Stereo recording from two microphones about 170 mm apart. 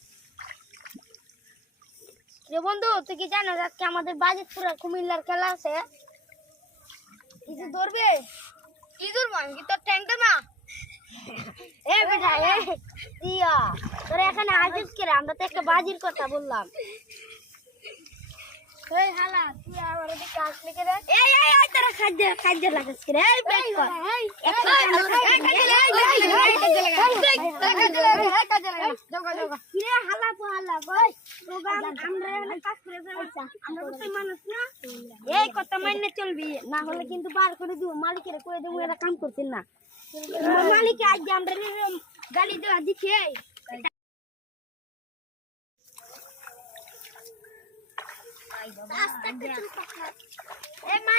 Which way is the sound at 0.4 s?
70° right (ahead or behind).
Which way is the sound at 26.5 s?
40° left (ahead or behind).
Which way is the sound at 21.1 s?
55° left (ahead or behind).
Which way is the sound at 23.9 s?
Centre (ahead or behind).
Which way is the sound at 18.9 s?
65° right (ahead or behind).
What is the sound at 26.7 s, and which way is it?
Speech, 20° left (ahead or behind).